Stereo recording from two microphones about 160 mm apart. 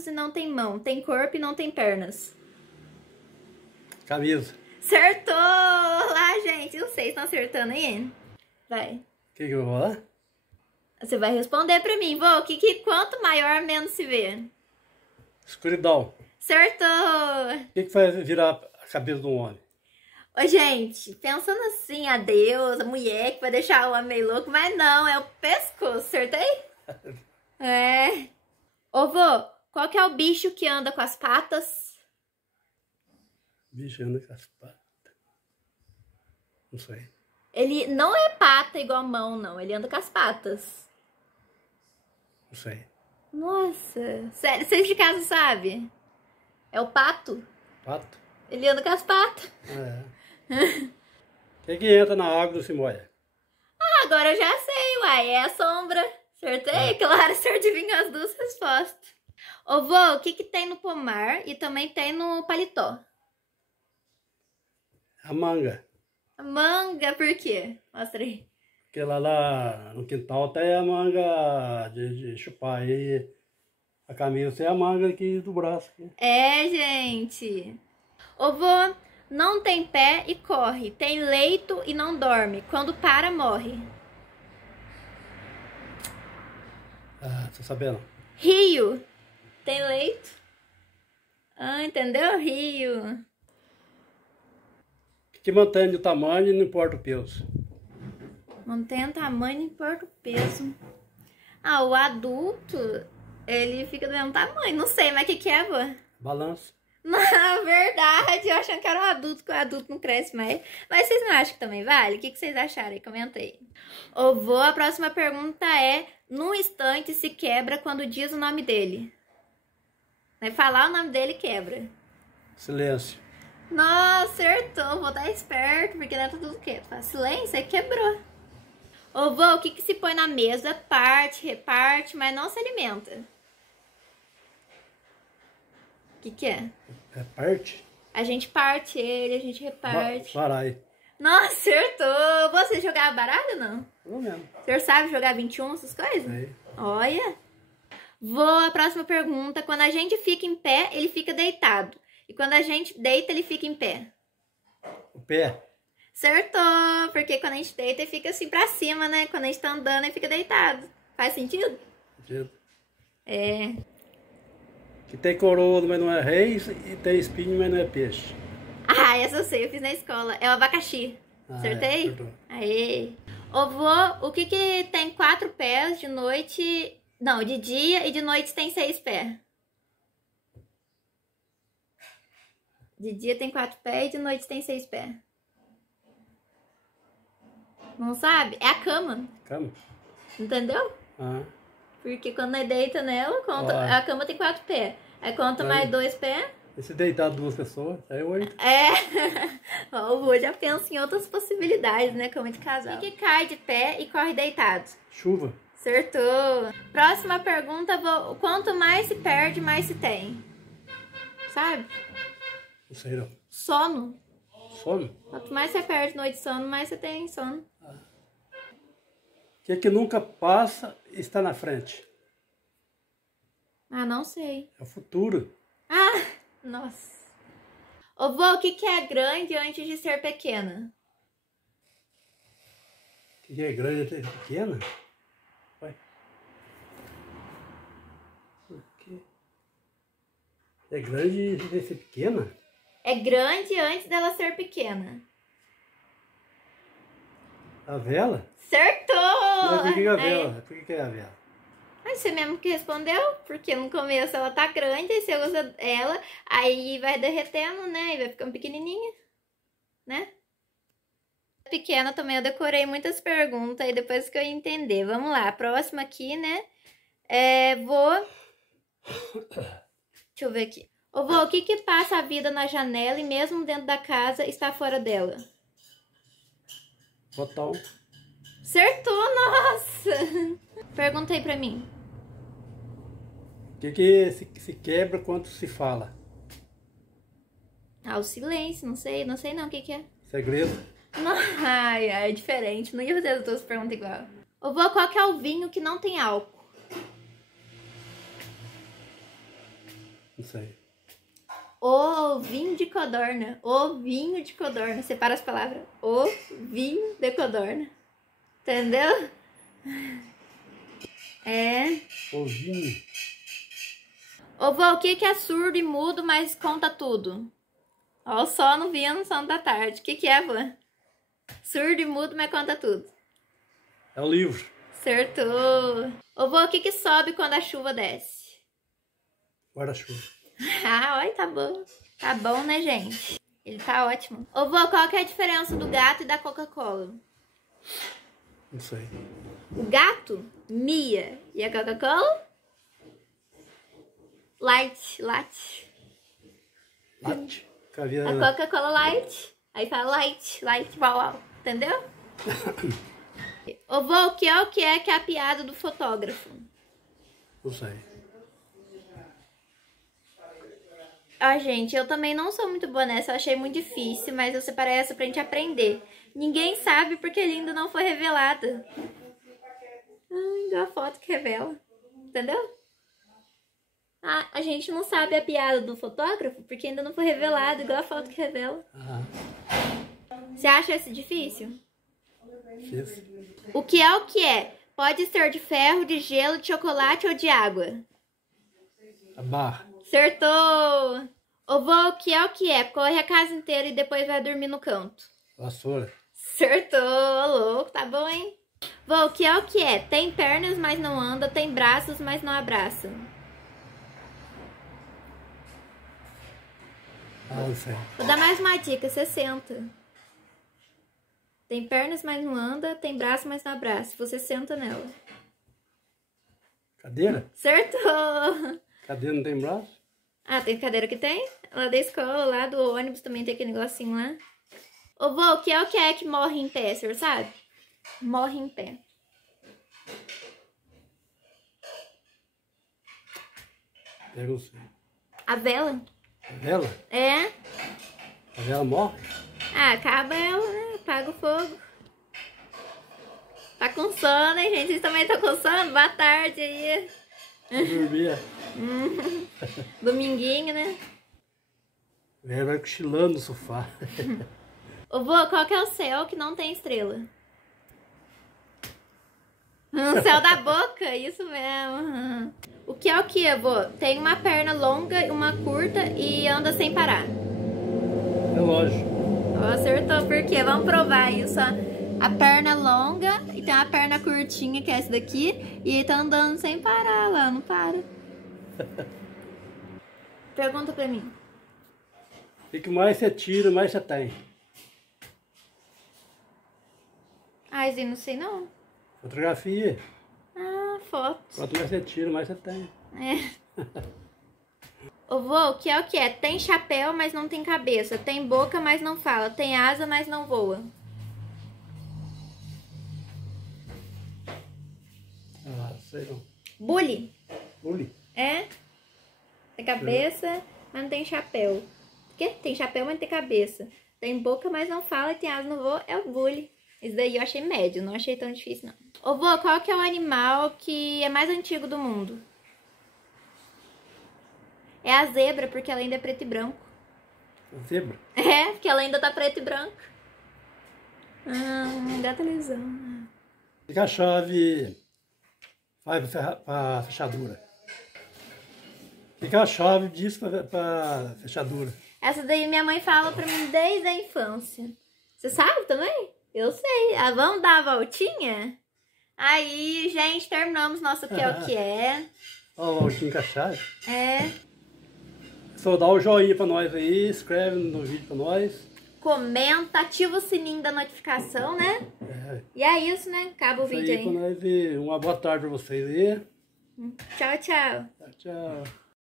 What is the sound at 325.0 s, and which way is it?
A woman's voice, 5° right (ahead or behind).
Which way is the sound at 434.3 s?
25° left (ahead or behind).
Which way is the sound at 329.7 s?
20° left (ahead or behind).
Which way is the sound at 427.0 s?
10° right (ahead or behind).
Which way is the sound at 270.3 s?
5° right (ahead or behind).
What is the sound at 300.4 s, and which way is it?
Speech, 25° left (ahead or behind).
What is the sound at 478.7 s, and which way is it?
Speech, 20° left (ahead or behind).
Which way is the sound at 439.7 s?
10° right (ahead or behind).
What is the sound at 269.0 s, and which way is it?
Cough, 40° left (ahead or behind).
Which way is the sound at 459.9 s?
10° right (ahead or behind).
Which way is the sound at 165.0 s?
20° left (ahead or behind).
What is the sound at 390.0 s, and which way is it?
A woman's voice, 10° right (ahead or behind).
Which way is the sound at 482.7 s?
20° left (ahead or behind).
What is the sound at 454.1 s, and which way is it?
A woman's voice, 10° right (ahead or behind).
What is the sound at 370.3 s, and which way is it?
A woman's voice, 10° right (ahead or behind).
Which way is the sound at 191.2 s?
20° left (ahead or behind).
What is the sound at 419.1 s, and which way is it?
Speech, 20° left (ahead or behind).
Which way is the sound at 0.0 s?
15° right (ahead or behind).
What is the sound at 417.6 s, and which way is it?
A woman's voice, 15° right (ahead or behind).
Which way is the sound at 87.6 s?
20° left (ahead or behind).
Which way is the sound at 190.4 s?
5° right (ahead or behind).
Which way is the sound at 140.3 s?
20° left (ahead or behind).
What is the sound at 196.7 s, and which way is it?
Speech, 25° left (ahead or behind).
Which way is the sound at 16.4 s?
15° right (ahead or behind).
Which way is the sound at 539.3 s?
20° left (ahead or behind).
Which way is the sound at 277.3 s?
20° left (ahead or behind).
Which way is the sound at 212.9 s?
25° left (ahead or behind).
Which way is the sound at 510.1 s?
10° right (ahead or behind).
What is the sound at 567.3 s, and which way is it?
A woman's voice, 15° right (ahead or behind).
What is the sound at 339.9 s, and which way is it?
A woman's voice, 5° right (ahead or behind).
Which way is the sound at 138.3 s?
5° right (ahead or behind).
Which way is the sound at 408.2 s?
15° right (ahead or behind).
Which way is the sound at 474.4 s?
40° right (ahead or behind).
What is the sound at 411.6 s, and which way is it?
A woman's voice, 15° right (ahead or behind).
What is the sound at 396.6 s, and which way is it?
A woman's voice, 15° right (ahead or behind).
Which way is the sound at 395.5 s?
25° left (ahead or behind).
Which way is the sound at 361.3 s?
5° right (ahead or behind).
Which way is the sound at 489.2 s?
20° left (ahead or behind).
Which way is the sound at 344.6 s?
Centre (ahead or behind).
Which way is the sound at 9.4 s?
20° left (ahead or behind).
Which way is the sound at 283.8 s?
25° left (ahead or behind).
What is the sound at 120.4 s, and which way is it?
A woman's voice, 15° right (ahead or behind).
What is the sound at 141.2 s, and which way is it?
A woman's voice, 15° right (ahead or behind).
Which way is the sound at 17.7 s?
20° left (ahead or behind).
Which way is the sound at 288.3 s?
5° right (ahead or behind).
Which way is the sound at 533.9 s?
25° left (ahead or behind).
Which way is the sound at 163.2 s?
15° right (ahead or behind).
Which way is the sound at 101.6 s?
10° right (ahead or behind).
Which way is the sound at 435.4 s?
10° right (ahead or behind).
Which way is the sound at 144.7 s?
10° right (ahead or behind).